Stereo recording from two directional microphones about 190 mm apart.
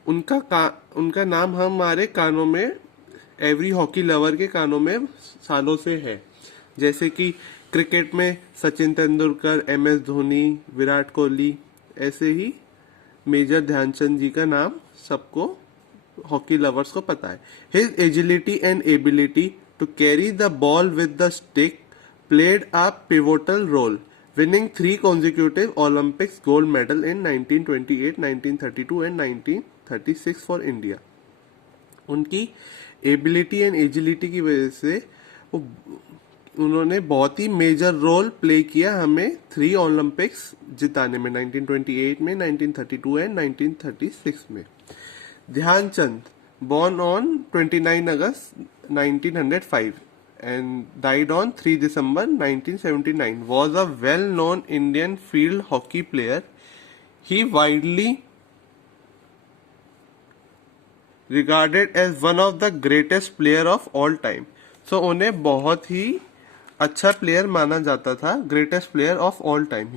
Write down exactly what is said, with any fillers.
उनका का उनका नाम हमारे कानों में, एवरी हॉकी लवर के कानों में सालों से है। जैसे कि क्रिकेट में सचिन तेंदुलकर, एम एस धोनी, विराट कोहली, ऐसे ही मेजर ध्यानचंद जी का नाम सबको हॉकी लवर्स को पता है। His agility and ability to carry the ball with the stick played a pivotal role, winning three consecutive Olympics gold medal in nineteen twenty-eight, nineteen thirty-two and nineteen thirty-six for India. उनकी ability and agility की वजह से वो उन्होंने बहुत ही major role play किया हमें three Olympics जिताने में, नाइनटीन ट्वेंटी एट में, nineteen thirty two and nineteen thirty six में। Dhyanchand born on twenty-nine August nineteen oh five and died on three December nineteen seventy-nine, was a well-known Indian field hockey player. He widely regarded as one of the greatest player of all time. So उन्हें बहुत ही अच्छा player माना जाता था, greatest player of all time.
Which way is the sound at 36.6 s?
20° left (ahead or behind).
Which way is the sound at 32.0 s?
20° left (ahead or behind).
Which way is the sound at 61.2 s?
10° left (ahead or behind).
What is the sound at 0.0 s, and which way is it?
Speech, 20° left (ahead or behind).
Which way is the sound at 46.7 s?
15° left (ahead or behind).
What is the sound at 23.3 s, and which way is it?
Speech, 30° left (ahead or behind).